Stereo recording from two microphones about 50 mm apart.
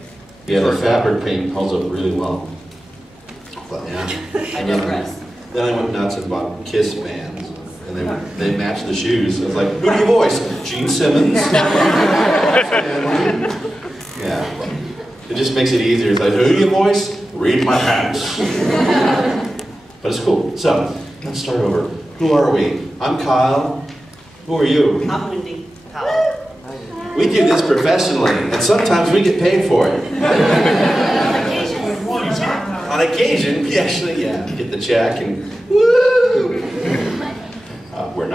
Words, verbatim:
Yeah, the fabric paint holds up really well. But, yeah. I digress. Then I went nuts and bought Kiss bands, and they they matched the shoes. I was like, who do you voice? Gene Simmons. Yeah, it just makes it easier. It's like, who do you voice? Read my hats. But it's cool. So let's start over. Who are we? I'm Kyle. Who are you? I'm Wendy. Kyle. We do this professionally, and sometimes we get paid for it. On occasion, we actually, yeah, get the check and woo! Uh, we're not.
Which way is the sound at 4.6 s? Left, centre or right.
Centre.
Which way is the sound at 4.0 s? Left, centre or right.
Centre.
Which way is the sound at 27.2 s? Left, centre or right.
Centre.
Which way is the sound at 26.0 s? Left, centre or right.
Centre.